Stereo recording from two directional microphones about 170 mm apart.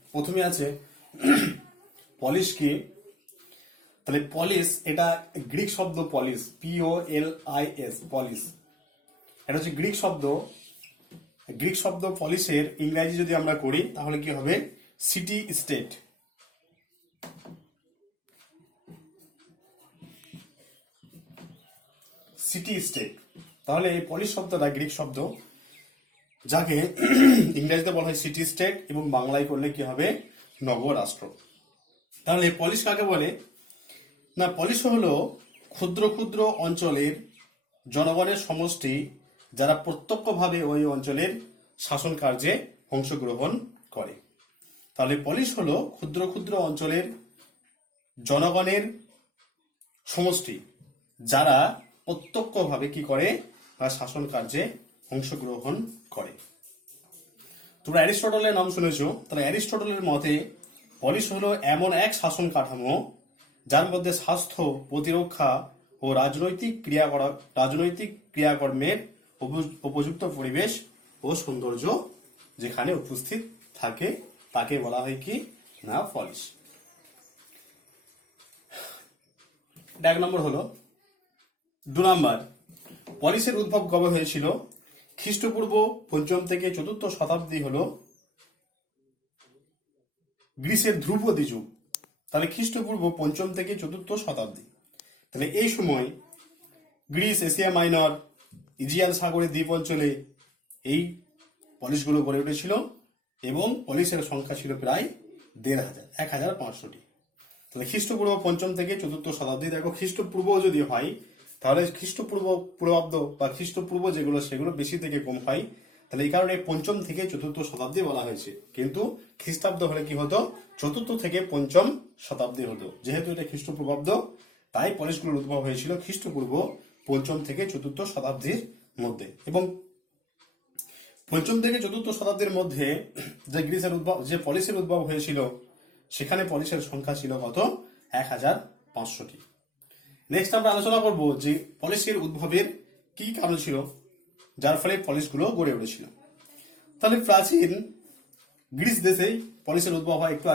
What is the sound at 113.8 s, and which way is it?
Speech, 40° left (ahead or behind).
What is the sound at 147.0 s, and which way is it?
Speech, 45° left (ahead or behind).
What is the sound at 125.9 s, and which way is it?
Speech, 35° left (ahead or behind).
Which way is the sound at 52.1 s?
45° left (ahead or behind).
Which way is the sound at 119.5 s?
45° left (ahead or behind).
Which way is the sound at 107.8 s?
50° left (ahead or behind).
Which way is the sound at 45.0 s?
50° left (ahead or behind).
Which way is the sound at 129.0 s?
45° left (ahead or behind).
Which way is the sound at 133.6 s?
40° left (ahead or behind).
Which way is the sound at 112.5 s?
50° left (ahead or behind).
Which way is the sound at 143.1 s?
50° left (ahead or behind).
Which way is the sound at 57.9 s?
45° left (ahead or behind).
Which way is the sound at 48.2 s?
45° left (ahead or behind).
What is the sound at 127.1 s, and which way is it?
Speech, 45° left (ahead or behind).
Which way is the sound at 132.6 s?
20° left (ahead or behind).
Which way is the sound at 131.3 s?
45° left (ahead or behind).